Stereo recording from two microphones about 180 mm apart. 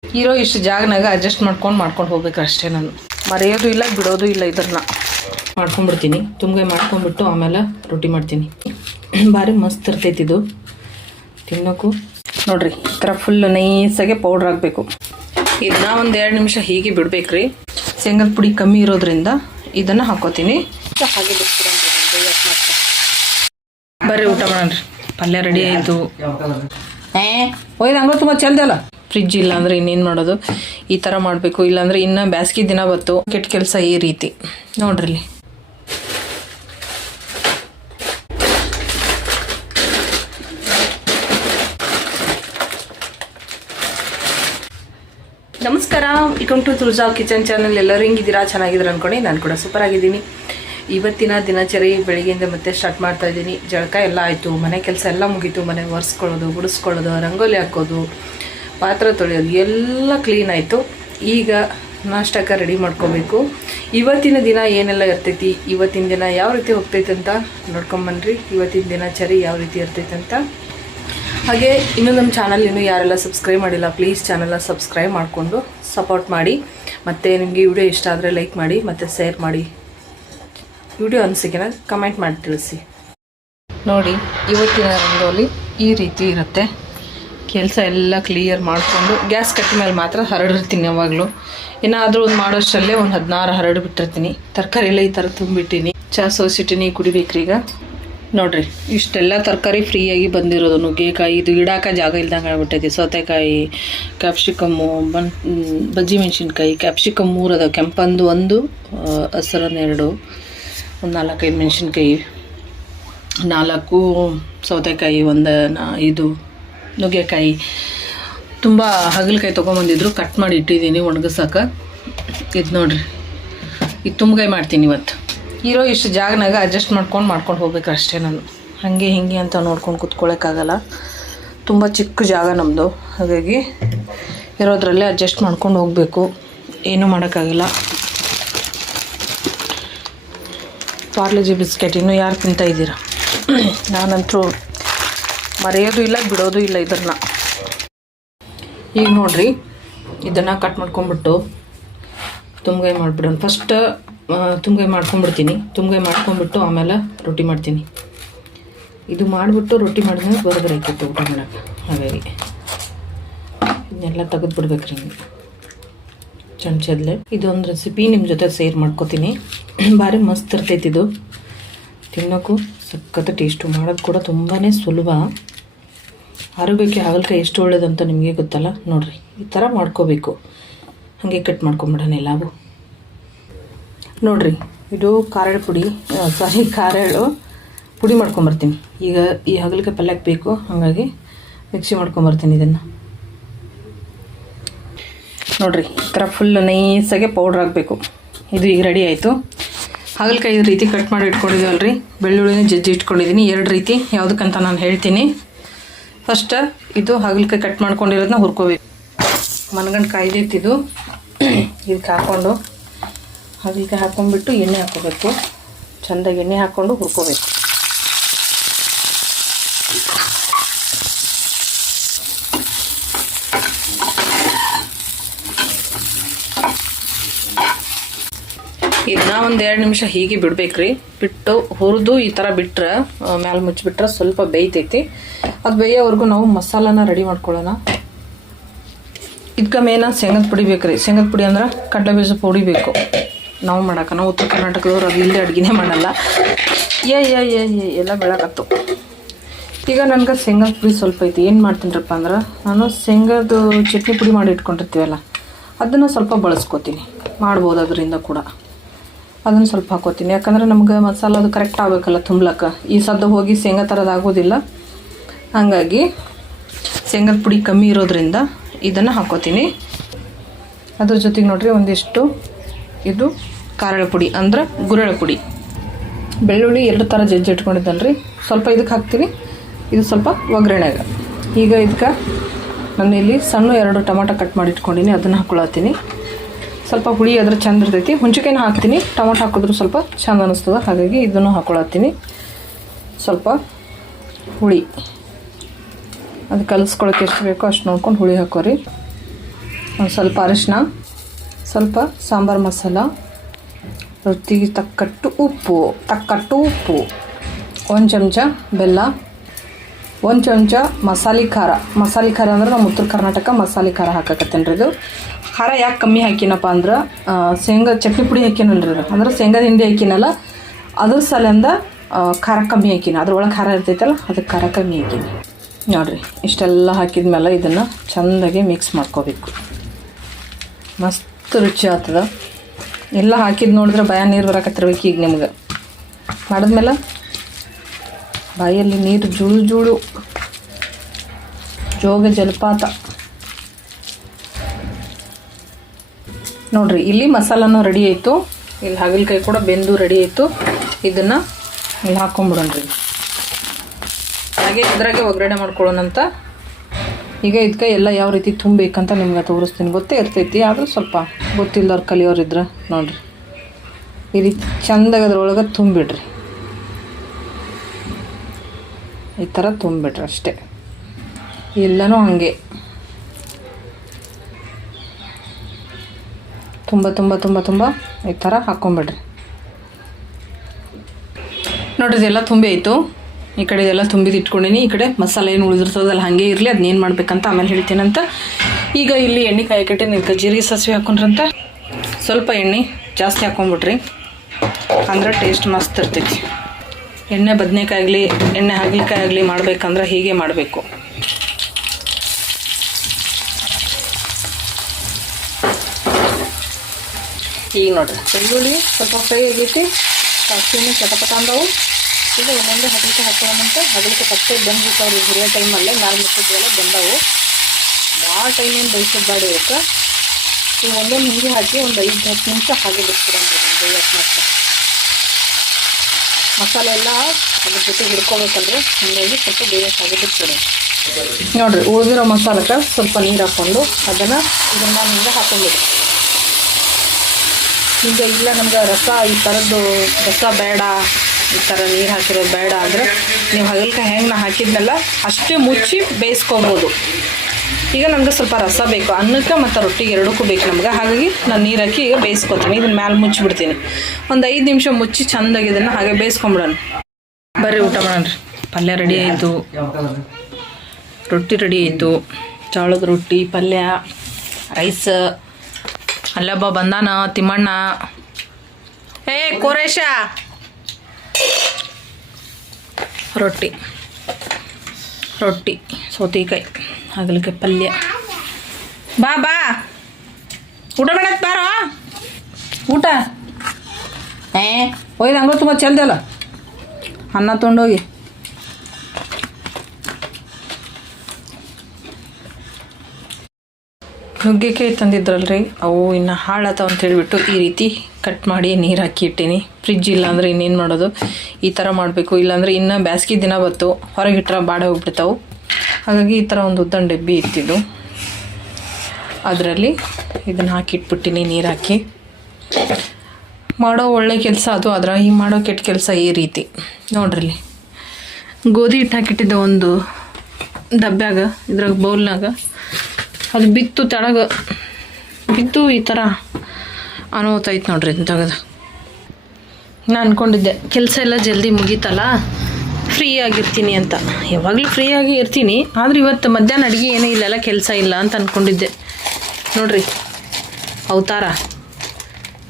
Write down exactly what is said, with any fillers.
ಇರೋ ಇಷ್ಟು ಜಾಗನಾಗ ಅಡ್ಜಸ್ಟ್ ಮಾಡ್ಕೊಂಡು ಮಾಡ್ಕೊಂಡು ಹೋಗ್ಬೇಕು ಅಷ್ಟೇ. ನಾನು ಮರೆಯೋದು ಇಲ್ಲ ಬಿಡೋದು ಇಲ್ಲ, ಇದನ್ನು ಮಾಡ್ಕೊಂಡ್ಬಿಡ್ತೀನಿ. ತುಂಬ ಮಾಡ್ಕೊಂಡ್ಬಿಟ್ಟು ಆಮೇಲೆ ರೊಟ್ಟಿ ಮಾಡ್ತೀನಿ. ಭಾರಿ ಮಸ್ತ್ ಇರ್ತೈತಿ ಇದು ತಿನ್ನೋಕ್ಕೂ. ನೋಡಿರಿ ಈ ಥರ ಫುಲ್ ನೈಸಾಗೆ ಪೌಡ್ರ್ ಹಾಕಬೇಕು. ಇದನ್ನ ಒಂದು ಎರಡು ನಿಮಿಷ ಹೀಗೆ ಬಿಡ್ಬೇಕು ರೀ. ಶೇಂಗದ ಪುಡಿ ಕಮ್ಮಿ ಇರೋದ್ರಿಂದ ಇದನ್ನು ಹಾಕೋತೀನಿ. ಹಾಗೆ ಬಿಟ್ಬಿಡೋಣ. ಬರ್ರಿ ಊಟ ಮಾಡೋಣ. ಪಲ್ಯ ರೆಡಿ ಆಯಿತು. ಏ ಹೋಯ್ದು ಹಂಗೆ ತುಂಬ ಚಲ್ದೆ ಅಲ್ಲ. ಫ್ರಿಜ್ ಇಲ್ಲ ಅಂದರೆ ಇನ್ನೇನು ಮಾಡೋದು, ಈ ಥರ ಮಾಡಬೇಕು. ಇಲ್ಲಾಂದರೆ ಇನ್ನೂ ಬ್ಯಾಸ್ಗೆ ದಿನ ಬತ್ತು ಕೆಟ್ಟ ಕೆಲಸ ಈ ರೀತಿ. ನೋಡ್ರಿ ನಮಸ್ಕಾರ, welcome to Tulja kitchen channel. ಎಲ್ಲರೂ ಹೆಂಗಿದ್ದೀರಾ? ಚೆನ್ನಾಗಿದ್ದೀರಾ ಅಂದ್ಕೊಂಡು ನಾನು ಕೂಡ ಸೂಪರ್ ಆಗಿದ್ದೀನಿ. ಇವತ್ತಿನ ದಿನಚರಿ ಬೆಳಿಗ್ಗೆಯಿಂದ ಮತ್ತೆ ಸ್ಟಾರ್ಟ್ ಮಾಡ್ತಾ ಇದ್ದೀನಿ. ಜಳಕ ಎಲ್ಲ ಆಯಿತು, ಮನೆ ಕೆಲಸ ಎಲ್ಲ ಮುಗೀತು. ಮನೆ ಒರೆಸ್ಕೊಳ್ಳೋದು, ಗುಡಿಸ್ಕೊಳ್ಳೋದು, ರಂಗೋಲಿ ಹಾಕೋದು, ಪಾತ್ರೆ ತೊಳೆಯೋದು ಎಲ್ಲ ಕ್ಲೀನ್ ಆಯಿತು. ಈಗ ನಾಷ್ಟಕ್ಕೆ ರೆಡಿ ಮಾಡ್ಕೋಬೇಕು. ಇವತ್ತಿನ ದಿನ ಏನೆಲ್ಲ ಇರ್ತೈತಿ, ಇವತ್ತಿನ ದಿನ ಯಾವ ರೀತಿ ಹೋಗ್ತೈತೆ ಅಂತ ನೋಡ್ಕೊಂಬನ್ರಿ. ಇವತ್ತಿನ ದಿನಚರಿ ಯಾವ ರೀತಿ ಇರ್ತೈತೆ ಅಂತ. ಹಾಗೆ ಇನ್ನೂ ನಮ್ಮ ಚಾನಲ್ ಇನ್ನೂ ಯಾರೆಲ್ಲ ಸಬ್ಸ್ಕ್ರೈಬ್ ಮಾಡಿಲ್ಲ, ಪ್ಲೀಸ್ ಚಾನಲ್ನ ಸಬ್ಸ್ಕ್ರೈಬ್ ಮಾಡಿಕೊಂಡು ಸಪೋರ್ಟ್ ಮಾಡಿ. ಮತ್ತು ನಿಮಗೆ ವಿಡಿಯೋ ಇಷ್ಟ ಆದರೆ ಲೈಕ್ ಮಾಡಿ ಮತ್ತು ಶೇರ್ ಮಾಡಿ. ವಿಡಿಯೋ ಅನಿಸಿಕೆನ ಕಮೆಂಟ್ ಮಾಡಿ ತಿಳಿಸಿ. ನೋಡಿ ಇವತ್ತಿನ ರಂಗೋಲಿ ಈ ರೀತಿ ಇರುತ್ತೆ. ಕೆಲಸ ಎಲ್ಲ ಕ್ಲಿಯರ್ ಮಾಡಿಕೊಂಡು ಗ್ಯಾಸ್ ಕಟ್ಟ ಮೇಲೆ ಮಾತ್ರ ಹರಡಿರ್ತೀನಿ. ಯಾವಾಗಲೂ ಏನಾದರೂ ಒಂದು ಮಾಡೋಷ್ಟರಲ್ಲೇ ಒಂದು ಹದಿನಾರು ಹರಡು ಬಿಟ್ಟಿರ್ತೀನಿ. ತರಕಾರಿ ಎಲ್ಲ ಈ ಥರ ತುಂಬಿಟ್ಟಿನಿ. ಚಹಾ ಸೋಸಿಟ್ಟಿನಿ, ಕುಡಿಬೇಕ್ರಿ ಈಗ. ನೋಡಿರಿ ಇಷ್ಟೆಲ್ಲ ತರಕಾರಿ ಫ್ರೀಯಾಗಿ ಬಂದಿರೋದು. ನುಗ್ಗೆಕಾಯಿ ಇದು ಗಿಡಾಕ ಜಾಗ ಇಲ್ದಂಗೆ ಆಗ್ಬಿಟ್ಟೈತಿ. ಸೌತೆಕಾಯಿ, ಕ್ಯಾಪ್ಸಿಕಮ್ಮು, ಬನ್ ಬಜ್ಜಿ ಮೆಣಸಿನ್ಕಾಯಿ. ಕ್ಯಾಪ್ಸಿಕಮ್ ಮೂರು ಅದಾವೆ, ಕೆಂಪಂದು ಒಂದು, ಹಸಿರನ್ನು ಎರಡು, ಒಂದು ನಾಲ್ಕೈದು ಮೆಣಸಿನ್ಕಾಯಿ, ನಾಲ್ಕು ಸೌತೆಕಾಯಿ, ಒಂದು ನಾ ಇದು ನುಗ್ಗೆಕಾಯಿ. ತುಂಬ ಹಾಗಲಕಾಯಿ ತೊಗೊಂಬಂದಿದ್ರು, ಕಟ್ ಮಾಡಿ ಇಟ್ಟಿದ್ದೀನಿ ಒಣಗಿಸೋಕೆ. ಇದು ನೋಡಿರಿ, ಇದು ತುಂಬಗಾಯಿ ಮಾಡ್ತೀನಿ ಇವತ್ತು. ಇರೋ ಇಷ್ಟು ಜಾಗನಾಗ ಅಡ್ಜಸ್ಟ್ ಮಾಡ್ಕೊಂಡು ಮಾಡ್ಕೊಂಡು ಹೋಗ್ಬೇಕು ಅಷ್ಟೇ. ನಾನು ಹಾಗೆ ಹಿಂಗೆ ಅಂತ ನೋಡ್ಕೊಂಡು ಕೂತ್ಕೊಳ್ಳೋಕ್ಕಾಗಲ್ಲ. ತುಂಬ ಚಿಕ್ಕ ಜಾಗ ನಮ್ಮದು, ಹಾಗಾಗಿ ಇರೋದ್ರಲ್ಲೇ ಅಡ್ಜಸ್ಟ್ ಮಾಡ್ಕೊಂಡು ಹೋಗಬೇಕು. ಏನೂ ಮಾಡೋಕ್ಕಾಗಲ್ಲ. ಪಾರ್ಲೆಜಿ ಬಿಸ್ಕೆಟ್ ಇನ್ನೂ ಯಾರು ತಿಂತಾ ಇದ್ದೀರಾ? ನಾನಂತರೂ ಮರೆಯೋದು ಇಲ್ಲ ಬಿಡೋದು ಇಲ್ಲ ಇದನ್ನು. ಈಗ ನೋಡಿರಿ ಇದನ್ನು ಕಟ್ ಮಾಡ್ಕೊಂಬಿಟ್ಟು ತುಂಬಗಾಯಿ ಮಾಡಿಬಿಡೋಣ. ಫಸ್ಟ್ ತುಂಬಗಾಯಿ ಮಾಡ್ಕೊಂಬಿಡ್ತೀನಿ. ತುಂಬಗಾಯಿ ಮಾಡ್ಕೊಂಬಿಟ್ಟು ಆಮೇಲೆ ರೊಟ್ಟಿ ಮಾಡ್ತೀನಿ. ಇದು ಮಾಡಿಬಿಟ್ಟು ರೊಟ್ಟಿ ಮಾಡಿದ್ರೆ ಬರೋದ್ರೆ ಆಯ್ತು ಊಟ ಮಾಡೋಕ್ಕೆ. ಹಾಗಾಗಿ ಇದನ್ನೆಲ್ಲ ತೆಗೆದು ಬಿಡ್ಬೇಕ್ರಿ ಹಿಂಗೆ ಚಮಚದಲ್ಲೇ. ಇದೊಂದು ರೆಸಿಪಿ ನಿಮ್ಮ ಜೊತೆ ಶೇರ್ ಮಾಡ್ಕೋತೀನಿ. ಭಾರಿ ಮಸ್ತ್ ಇರ್ತೈತಿ ಇದು ತಿನ್ನೋಕ್ಕೂ. ಸಖತ್ ಟೇಸ್ಟು, ಮಾಡೋದು ಕೂಡ ತುಂಬಾ ಸುಲಭ. ಆರೋಗ್ಯಕ್ಕೆ ಹಾಗಲಕಾಯಿ ಎಷ್ಟು ಒಳ್ಳೇದಂತ ನಿಮಗೆ ಗೊತ್ತಲ್ಲ. ನೋಡಿರಿ ಈ ಥರ ಮಾಡ್ಕೋಬೇಕು. ಹಾಗೆ ಕಟ್ ಮಾಡ್ಕೊಂಬಿಡೋಣ ಎಲ್ಲವೂ. ನೋಡಿರಿ ಇದು ಖಾರ ಪುಡಿ, ಸಾರಿ ಖಾರ ಎಳ್ಳು ಪುಡಿ ಮಾಡ್ಕೊಂಬರ್ತೀನಿ. ಈಗ ಈ ಹಾಗಲಕಾಯಿ ಪಲ್ಯಕ್ಕೆ ಬೇಕು, ಹಾಗಾಗಿ ಮಿಕ್ಸಿ ಮಾಡ್ಕೊಂಬರ್ತೀನಿ ಇದನ್ನು. ನೋಡಿರಿ ಈ ಥರ ಫುಲ್ ನೈಸಾಗೆ ಪೌಡ್ರ್ ಹಾಕಬೇಕು. ಇದು ಈಗ ರೆಡಿ ಆಯಿತು. ಹಾಗಲಕಾಯಿ ಈ ರೀತಿ ಕಟ್ ಮಾಡಿ ಇಟ್ಕೊಂಡಿದ್ದೀವಲ್ರಿ. ಬೆಳ್ಳುಳ್ಳಿನ ಜಜ್ಜಿ ಇಟ್ಕೊಂಡಿದ್ದೀನಿ ಎರಡು ರೀತಿ. ಯಾವುದಕ್ಕಂತ ನಾನು ಹೇಳ್ತೀನಿ. ಫಸ್ಟ್ ಇದು ಹಾಗಲಕಾಯಿ ಕಟ್ ಮಾಡ್ಕೊಂಡಿರೋದನ್ನ ಹುರ್ಕೋಬೇಕು. ಮನ್ಗಂಡು ಕಾಯ್ದಿತ್ತಿದ್ದು ಇದಕ್ಕೆ ಹಾಕ್ಕೊಂಡು ಹಾಗಲಕಾಯಿ ಹಾಕ್ಕೊಂಡ್ಬಿಟ್ಟು ಎಣ್ಣೆ ಹಾಕ್ಕೋಬೇಕು. ಚೆಂದಾಗಿ ಎಣ್ಣೆ ಹಾಕ್ಕೊಂಡು ಹುರ್ಕೋಬೇಕು. ಇದನ್ನ ಒಂದು ಎರಡು ನಿಮಿಷ ಹೀಗೆ ಬಿಡ್ಬೇಕ್ರಿ. ಬಿಟ್ಟು ಹುರಿದು ಈ ಥರ ಬಿಟ್ರೆ ಮ್ಯಾಲೆ ಮುಚ್ಚಿಬಿಟ್ರೆ ಸ್ವಲ್ಪ ಬೇಯ್ತೈತಿ. ಅದು ಬೇಯೋವರೆಗೂ ನಾವು ಮಸಾಲಾನ ರೆಡಿ ಮಾಡ್ಕೊಳ್ಳೋಣ. ಇದಕ್ಕೆ ಮೇನ ಶೇಂಗದ ಪುಡಿ ಬೇಕ್ರಿ. ಶೇಂಗದ ಪುಡಿ ಅಂದ್ರೆ ಕಡಲೆ ಬೀಜ ಪುಡಿ ಬೇಕು ನಾವು ಮಾಡೋಕೆ. ನಾವು ಉತ್ತರ ಕರ್ನಾಟಕದವ್ರು ಅದು ಇಲ್ಲೇ ಅಡುಗೆನೇ ಮಾಡಲ್ಲ. ಏ ಏ ಏ ಎಲ್ಲ ಬೆಳಕತ್ತು. ಈಗ ನನಗೆ ಶೇಂಗದ ಪುಡಿ ಸ್ವಲ್ಪ ಐತಿ. ಏನು ಮಾಡ್ತೀನಿರಪ್ಪ ಅಂದ್ರೆ ನಾನು ಶೇಂಗದ ಚಟ್ನಿ ಪುಡಿ ಮಾಡಿ ಇಟ್ಕೊಂಡಿರ್ತೀವಲ್ಲ ಅದನ್ನು ಸ್ವಲ್ಪ ಬಳಸ್ಕೋತೀನಿ. ಮಾಡ್ಬೋದು ಅದರಿಂದ ಕೂಡ. ಅದನ್ನು ಸ್ವಲ್ಪ ಹಾಕೋತೀನಿ. ಯಾಕಂದರೆ ನಮ್ಗೆ ಮಸಾಲ ಅದು ಕರೆಕ್ಟ್ ಆಗಬೇಕಲ್ಲ ತುಂಬಲಕ್ಕೆ. ಈ ಸದ್ದು ಹೋಗಿ ಶೇಂಗಾ ಥರದ್ದು ಆಗೋದಿಲ್ಲ. ಹಾಗಾಗಿ ಶೇಂಗದ ಪುಡಿ ಕಮ್ಮಿ ಇರೋದ್ರಿಂದ ಇದನ್ನು ಹಾಕೋತೀನಿ. ಅದ್ರ ಜೊತೆಗೆ ನೋಡಿರಿ ಒಂದಿಷ್ಟು ಇದು ಖಾರ ಪುಡಿ ಅಂದ್ರೆ ಗುರೆಳ ಪುಡಿ. ಬೆಳ್ಳುಳ್ಳಿ ಎರಡು ಥರ ಜಜ್ಜಿ ಇಟ್ಕೊಂಡಿದ್ದಲ್ರಿ, ಸ್ವಲ್ಪ ಇದಕ್ಕೆ ಹಾಕ್ತೀನಿ. ಇದು ಸ್ವಲ್ಪ ಒಗ್ಗರಣೆಗೆ. ಈಗ ಇದಕ್ಕೆ ನಾನು ಇಲ್ಲಿ ಸಣ್ಣ ಎರಡು ಟೊಮಾಟೊ ಕಟ್ ಮಾಡಿ ಇಟ್ಕೊಂಡಿನಿ, ಅದನ್ನು ಹಾಕ್ಕೊಳತ್ತೀನಿ. ಸ್ವಲ್ಪ ಹುಳಿ ಅದ್ರ ಚಂದ ಇರ್ತೈತಿ. ಹುಂಚಿಕಾಯಿನ ಹಾಕ್ತೀನಿ, ಟೊಮಾಟೊ ಹಾಕಿದ್ರು ಸ್ವಲ್ಪ ಚಂದ ಅನ್ನಿಸ್ತದೆ, ಹಾಗಾಗಿ ಇದನ್ನು ಹಾಕ್ಕೊಳತ್ತೀನಿ. ಸ್ವಲ್ಪ ಹುಳಿ ಅದು ಕಲಿಸ್ಕೊಳಕ್ಕೆ ಎಷ್ಟು ಬೇಕೋ ಅಷ್ಟು ನೋಡ್ಕೊಂಡು ಹುಳಿ ಹಾಕೋರಿ. ಒಂದು ಸ್ವಲ್ಪ ಅರಿಶಿನ, ಸ್ವಲ್ಪ ಸಾಂಬಾರು ಮಸಾಲ, ರುಚಿಗೆ ತಕ್ಕಟ್ಟು ಉಪ್ಪು ತಕ್ಕಟ್ಟು ಉಪ್ಪು ಒಂದು ಚಮಚ ಬೆಲ್ಲ, ಒಂದು ಚಮಚ ಮಸಾಲೆ ಖಾರ. ಮಸಾಲೆ ಖಾರ ಅಂದ್ರೆ ನಮ್ಮ ಉತ್ತರ ಕರ್ನಾಟಕ ಮಸಾಲೆ ಖಾರ ಹಾಕಕತ್ತೇನೆ ರೀ. ಇದು ಖಾರ ಯಾಕೆ ಕಮ್ಮಿ ಹಾಕಿನಪ್ಪ ಅಂದ್ರೆ ಶೇಂಗಾ ಚಟ್ನಿ ಪುಡಿ ಹಾಕಿನಲ್ರಿ, ಅಂದ್ರೆ ಶೇಂಗಾದ ಹಿಂಡಿ ಹಾಕಿನಲ್ಲ, ಅದ್ರ ಸಲಿಂದ ಖಾರ ಕಮ್ಮಿ ಹಾಕಿನ. ಅದ್ರೊಳಗೆ ಖಾರ ಇರ್ತೈತಲ್ಲ, ಅದಕ್ಕೆ ಖಾರ ಕಮ್ಮಿ ಹಾಕಿನಿ ನೋಡಿರಿ. ಇಷ್ಟೆಲ್ಲ ಹಾಕಿದ ಮೇಲೆ ಇದನ್ನು ಚೆಂದಾಗಿ ಮಿಕ್ಸ್ ಮಾಡ್ಕೋಬೇಕು. ಮಸ್ತ್ ರುಚಿ ಆಗ್ತದೆ. ಎಲ್ಲ ಹಾಕಿದ್ದು ನೋಡಿದ್ರೆ ಬಾಯ ನೀರು ಬರಕತ್ತಿರ್ಬೇಕು. ಈಗ ನಿಮ್ಗೆ ಮಾಡಿದ್ಮೇಲೆ ಬಾಯಲ್ಲಿ ನೀರು ಜುಳು ಜುಳು ಜೋಗ ಜಲಪಾತ ನೋಡಿರಿ. ಇಲ್ಲಿ ಮಸಾಲನೂ ರೆಡಿ ಆಯಿತು, ಇಲ್ಲಿ ಹಾಗಲಕಾಯಿ ಕೂಡ ಬೆಂದು ರೆಡಿ ಆಯಿತು. ಇದನ್ನು ಇಲ್ಲಿ ಹಾಕ್ಕೊಂಬಿಡೋಣ್ರಿ. ಹಾಗೆ ಇದ್ರಾಗೆ ಒಗ್ಗರಣೆ ಮಾಡ್ಕೊಳ್ಳೋಣಂತ. ಈಗ ಇದಕ್ಕೆ ಎಲ್ಲ ಯಾವ ರೀತಿ ತುಂಬಬೇಕಂತ ನಿಮ್ಗೆ ತೋರಿಸ್ತೀನಿ. ಗೊತ್ತೇ ಇರ್ತೈತಿ, ಆದರೂ ಸ್ವಲ್ಪ ಗೊತ್ತಿಲ್ಲದವ್ರು ಕಲಿಯೋರಿದ್ರೆ ನೋಡಿರಿ ಈ ರೀತಿ ಚೆಂದಾಗಿ ಅದ್ರೊಳಗೆ ತುಂಬಿಡ್ರಿ. ಈ ಥರ ತುಂಬಿಡ್ರಿ ಅಷ್ಟೇ, ಎಲ್ಲನೂ ಹಾಗೆ ತುಂಬ ತುಂಬ ತುಂಬ ತುಂಬ ಈ ಥರ ಹಾಕ್ಕೊಂಬಿಡ್ರಿ. ನೋಡಿರಿ ಇದೆಲ್ಲ ತುಂಬಿ ಆಯಿತು. ಈ ಕಡೆ ಇದೆಲ್ಲ ತುಂಬಿದ್ದು ಇಟ್ಕೊಂಡೀನಿ. ಈ ಕಡೆ ಮಸಾಲೆ ಏನು ಉಳಿದಿರ್ತದಲ್ಲ ಹಾಗೆ ಇರಲಿ, ಅದನ್ನೇನು ಮಾಡ್ಬೇಕಂತ ಆಮೇಲೆ ಹೇಳ್ತೀನಂತ. ಈಗ ಇಲ್ಲಿ ಎಣ್ಣೆ ಕಾಯಕಟ್ಟೆ ನಿಮ್ಗೆ ಜೀರಿಗೆ ಸಾಸಿವೆ ಹಾಕೊಂಡ್ರಂತ ಸ್ವಲ್ಪ ಎಣ್ಣೆ ಜಾಸ್ತಿ ಹಾಕ್ಕೊಂಬಿಟ್ರಿ, ಅಂದ್ರೆ ಟೇಸ್ಟ್ ಮಸ್ತ್ ಇರ್ತೈತಿ. ಎಣ್ಣೆ ಬದನೆಕಾಯಿ ಆಗಲಿ ಎಣ್ಣೆ ಹಾಗಲಕಾಯಿ ಆಗಲಿ ಮಾಡ್ಬೇಕಂದ್ರೆ ಹೀಗೆ ಮಾಡಬೇಕು. ಈಗ ನೋಡಿರಿ ಬೆಳ್ಳುಳ್ಳಿ ಸ್ವಲ್ಪ ಫ್ರೈ ಆಗೈತಿ, ಸಾಸಿವೆನೂ ಚಟಪಟ ಅಂದವು. ಈಗ ಒಂದೊಂದೇ ಹಾಗಲಕಾಯಿ ಹಾಕೋಣಂತ. ಹಾಗಲಕಾಯಿ ಫಸ್ಟೇ ಬಂದ್ಬಿಟ್ಟವ್ರು ಹಿರಿಯೋ ಟೈಮಲ್ಲೇ ನಾಲ್ಕು ಮುಟ್ಟಿದ್ವೆಲ್ಲ ಬಂದವು. ಭಾಳ ಟೈಮ್ ಏನು ಬೇಯಿಸೋದು ಬೇಡ ಇವಕ್ಕೆ. ಈಗ ಒಂದೊಂದು ಹಿಂಗೆ ಹಾಕಿ ಒಂದು ಐದು ಹತ್ತು ನಿಮಿಷ ಹಾಗೆ ಬಿಟ್ಬಿಡೋದು ಬೇಯಕ್ಕೆ. ಮತ್ತೆ ಮಸಾಲೆ ಎಲ್ಲ ಅದ್ರ ಜೊತೆ ಹಿಡ್ಕೋಬೇಕಂದ್ರೆ ಹಾಗಾಗಿ ಸ್ವಲ್ಪ ಬೇಯಕ್ಕೆ ಹಾಗೆ ಬಿಟ್ಬಿಡಿ. ನೋಡಿರಿ ಉಳಿದಿರೋ ಮಸಾಲಕ್ಕೆ ಸ್ವಲ್ಪ ನೀರು ಹಾಕ್ಕೊಂಡು ಅದನ್ನು ಇದನ್ನು ಹಿಂಗೆ ಹಾಕ್ಕೊಂಡಿರಿ. ಈಗ ಇಲ್ಲ ನಮ್ಗೆ ರಸ ಈ ಥರದ್ದು ರಸ ಬೇಡ, ಈ ಥರ ನೀರು ಹಾಕಿರೋದು ಬೇಡ ಅಂದರೆ ನೀವು ಹಾಗಲಕಾಯಿ ಹೆಂಗೆ ನಾ ಹಾಕಿದ್ನಲ್ಲ ಅಷ್ಟೇ ಮುಚ್ಚಿ ಬೇಯಿಸ್ಕೊಬೋದು. ಈಗ ನಮ್ಗೆ ಸ್ವಲ್ಪ ರಸ ಬೇಕು ಅನ್ನಕ್ಕೆ ಮತ್ತು ರೊಟ್ಟಿಗೆ ಎರಡಕ್ಕೂ ಬೇಕು ನಮ್ಗೆ, ಹಾಗಾಗಿ ನಾನು ನೀರು ಹಾಕಿ ಈಗ ಬೇಯಿಸ್ಕೊತೀನಿ. ಇದನ್ನ ಮ್ಯಾಲೆ ಮುಚ್ಚಿಬಿಡ್ತೀನಿ. ಒಂದು ಐದು ನಿಮಿಷ ಮುಚ್ಚಿ ಚೆಂದಾಗಿ ಇದನ್ನು ಹಾಗೆ ಬೇಯಿಸ್ಕೊಂಬಿಡೋಣ. ಬರ್ರಿ ಊಟ ಮಾಡೋಣ. ಪಲ್ಯ ರೆಡಿ ಆಯಿತು, ರೊಟ್ಟಿ ರೆಡಿ ಆಯಿತು, ಜೋಳದ ರೊಟ್ಟಿ, ಪಲ್ಯ, ರೈಸ್. ಅಲ್ಲೊಬ್ಬ ಬಂದಾನ ತಿಮ್ಮಣ್ಣ. ಏ ಕೋರೇಶ, ರೊಟ್ಟಿ ರೊಟ್ಟಿ ಸೌತೆಕಾಯಿ ಹಾಗಲಕಾಯಿ ಪಲ್ಯ. ಬಾ ಬಾ ಊಟ ಮಾಡತ್ ಬಾರ ಊಟ. ಏ ಹೋಗಿ ಅಂಗಡಿ ತುಂಬ ಚಲ್ದೆ ಅಲ್ಲ, ಅನ್ನ ತೊಗೊಂಡೋಗಿ. ನುಗ್ಗೆಕಾಯಿ ತಂದಿದ್ರಲ್ರಿ, ಅವು ಇನ್ನು ಹಾಳಾತಾವ ಅಂತ ಹೇಳಿಬಿಟ್ಟು ಈ ರೀತಿ ಕಟ್ ಮಾಡಿ ನೀರು ಹಾಕಿ ಇಟ್ಟೀನಿ. ಫ್ರಿಜ್ ಇಲ್ಲ ಅಂದರೆ ಇನ್ನೇನು ಮಾಡೋದು, ಈ ಥರ ಮಾಡಬೇಕು. ಇಲ್ಲಾಂದರೆ ಇನ್ನು ಬೇಸಿಗೆ ದಿನ ಬತ್ತು ಹೊರಗಿಟ್ರೆ ಬಾಡೆ ಹೋಗ್ಬಿಡ್ತಾವೆ. ಹಾಗಾಗಿ ಈ ಥರ ಒಂದು ಉದ್ದಂಡ ಡಬ್ಬಿ ಇತ್ತಿದ್ದು, ಅದರಲ್ಲಿ ಇದನ್ನು ಹಾಕಿಟ್ಬಿಟ್ಟಿನಿ ನೀರು ಹಾಕಿ. ಮಾಡೋ ಒಳ್ಳೆ ಕೆಲಸ ಅದು, ಅದರ ಈ ಮಾಡೋ ಕೆಟ್ಟ ಕೆಲಸ ಈ ರೀತಿ ನೋಡ್ರಿ. ಗೋಧಿ ಹಿಟ್ಟು ಹಾಕಿಟ್ಟಿದ್ದೆ ಒಂದು ಡಬ್ಬ್ಯಾಗ, ಇದ್ರಾಗ ಬೌಲ್ನಾಗ. ಅದು ಬಿತ್ತು ತೆಳಗೆ ಬಿದ್ದು ಈ ಥರ ಅನುಭವತೈತೆ ನೋಡ್ರಿ. ಇದು ತೆಗೆದು ನಾನು ಅಂದ್ಕೊಂಡಿದ್ದೆ ಕೆಲಸ ಎಲ್ಲ ಜಲ್ದಿ ಮುಗೀತಲ್ಲ, ಫ್ರೀ ಆಗಿರ್ತೀನಿ ಅಂತ. ಯಾವಾಗಲೂ ಫ್ರೀ ಆಗಿ ಇರ್ತೀನಿ, ಆದರೆ ಇವತ್ತು ಮಧ್ಯಾಹ್ನ ಅಡುಗೆ ಏನೂ ಇಲ್ಲೆಲ್ಲ ಕೆಲಸ ಇಲ್ಲ ಅಂತ ಅಂದ್ಕೊಂಡಿದ್ದೆ. ನೋಡ್ರಿ ಅವತಾರ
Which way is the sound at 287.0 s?
5° right (ahead or behind).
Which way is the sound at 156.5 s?
40° left (ahead or behind).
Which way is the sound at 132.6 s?
5° right (ahead or behind).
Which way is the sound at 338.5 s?
10° right (ahead or behind).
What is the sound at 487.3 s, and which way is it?
Speech, 5° right (ahead or behind).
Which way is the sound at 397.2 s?
Centre (ahead or behind).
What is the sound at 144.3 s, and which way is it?
Speech, 5° right (ahead or behind).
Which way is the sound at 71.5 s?
10° left (ahead or behind).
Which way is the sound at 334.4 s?
10° left (ahead or behind).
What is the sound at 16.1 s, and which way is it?
Speech, 10° right (ahead or behind).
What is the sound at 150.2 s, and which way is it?
Speech, centre (ahead or behind).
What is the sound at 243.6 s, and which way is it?
Speech, centre (ahead or behind).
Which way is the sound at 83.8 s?
Centre (ahead or behind).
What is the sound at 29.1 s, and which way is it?
A woman's voice, 5° right (ahead or behind).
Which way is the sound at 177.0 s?
40° left (ahead or behind).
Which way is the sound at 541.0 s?
5° right (ahead or behind).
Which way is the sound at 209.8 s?
20° right (ahead or behind).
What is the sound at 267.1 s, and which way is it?
Speech, centre (ahead or behind).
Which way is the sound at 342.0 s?
10° right (ahead or behind).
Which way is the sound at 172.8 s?
40° left (ahead or behind).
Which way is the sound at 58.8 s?
5° left (ahead or behind).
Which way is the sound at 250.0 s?
Centre (ahead or behind).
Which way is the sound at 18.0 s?
5° left (ahead or behind).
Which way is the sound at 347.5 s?
Centre (ahead or behind).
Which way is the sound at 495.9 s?
5° right (ahead or behind).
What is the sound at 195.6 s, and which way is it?
Speech, 5° right (ahead or behind).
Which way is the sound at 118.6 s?
5° left (ahead or behind).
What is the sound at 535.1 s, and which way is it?
A woman's voice, 20° left (ahead or behind).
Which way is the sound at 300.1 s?
15° right (ahead or behind).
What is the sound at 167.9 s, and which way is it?
Speech, 40° left (ahead or behind).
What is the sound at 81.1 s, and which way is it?
A woman's voice, 10° left (ahead or behind).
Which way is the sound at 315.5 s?
10° right (ahead or behind).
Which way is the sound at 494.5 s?
5° right (ahead or behind).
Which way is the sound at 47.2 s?
5° left (ahead or behind).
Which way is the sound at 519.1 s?
10° left (ahead or behind).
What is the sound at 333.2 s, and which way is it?
Speech, 10° right (ahead or behind).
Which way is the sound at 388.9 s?
15° left (ahead or behind).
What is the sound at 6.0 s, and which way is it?
Speech, 45° left (ahead or behind).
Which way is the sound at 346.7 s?
10° right (ahead or behind).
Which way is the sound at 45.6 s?
5° left (ahead or behind).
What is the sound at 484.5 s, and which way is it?
Speech, 10° left (ahead or behind).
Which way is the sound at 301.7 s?
20° right (ahead or behind).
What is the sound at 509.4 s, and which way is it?
Speech, 5° right (ahead or behind).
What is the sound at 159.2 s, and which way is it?
Speech, 45° left (ahead or behind).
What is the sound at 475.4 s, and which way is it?
Speech, 5° right (ahead or behind).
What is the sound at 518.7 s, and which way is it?
Speech, 10° left (ahead or behind).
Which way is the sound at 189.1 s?
20° left (ahead or behind).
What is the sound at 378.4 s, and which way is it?
A woman's voice, 10° right (ahead or behind).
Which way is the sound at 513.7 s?
5° right (ahead or behind).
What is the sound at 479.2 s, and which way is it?
A woman's voice, 15° left (ahead or behind).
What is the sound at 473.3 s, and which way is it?
Speech, 5° right (ahead or behind).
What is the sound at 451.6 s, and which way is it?
A woman's voice, centre (ahead or behind).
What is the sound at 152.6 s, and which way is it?
Speech, 40° left (ahead or behind).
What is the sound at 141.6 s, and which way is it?
Speech, centre (ahead or behind).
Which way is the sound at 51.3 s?
5° left (ahead or behind).